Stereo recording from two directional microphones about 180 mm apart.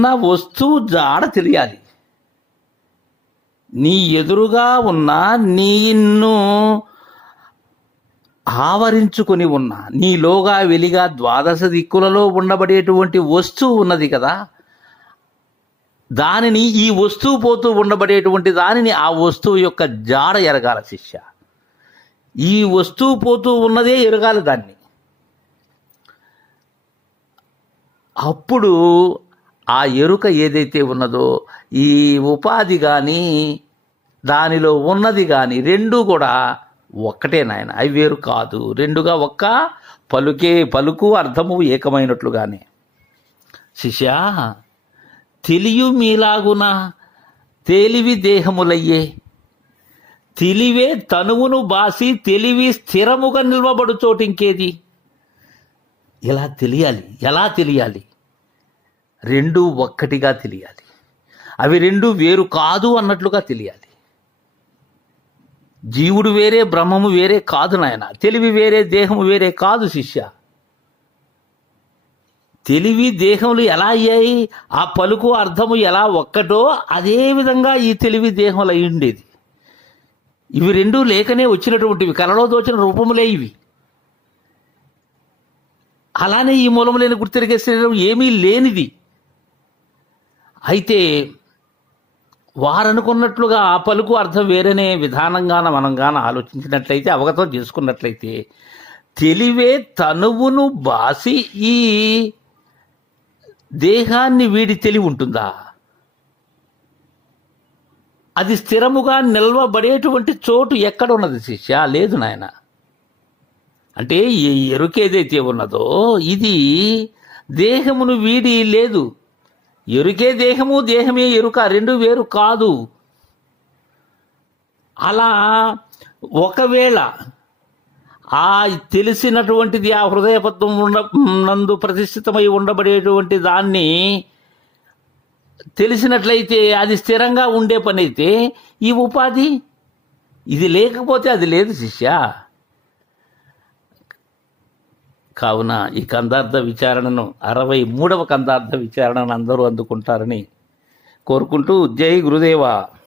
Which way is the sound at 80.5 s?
30° left (ahead or behind).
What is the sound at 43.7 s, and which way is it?
A man's voice, 40° left (ahead or behind).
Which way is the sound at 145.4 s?
25° left (ahead or behind).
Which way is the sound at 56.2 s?
30° left (ahead or behind).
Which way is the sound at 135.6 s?
25° left (ahead or behind).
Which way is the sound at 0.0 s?
30° left (ahead or behind).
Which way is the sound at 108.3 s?
30° left (ahead or behind).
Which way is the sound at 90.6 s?
30° left (ahead or behind).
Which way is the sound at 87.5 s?
25° left (ahead or behind).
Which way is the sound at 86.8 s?
25° left (ahead or behind).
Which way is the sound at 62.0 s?
20° left (ahead or behind).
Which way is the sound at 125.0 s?
35° left (ahead or behind).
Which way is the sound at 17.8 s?
Centre (ahead or behind).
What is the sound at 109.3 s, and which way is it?
A man's voice, 40° left (ahead or behind).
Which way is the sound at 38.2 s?
30° left (ahead or behind).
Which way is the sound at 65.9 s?
20° left (ahead or behind).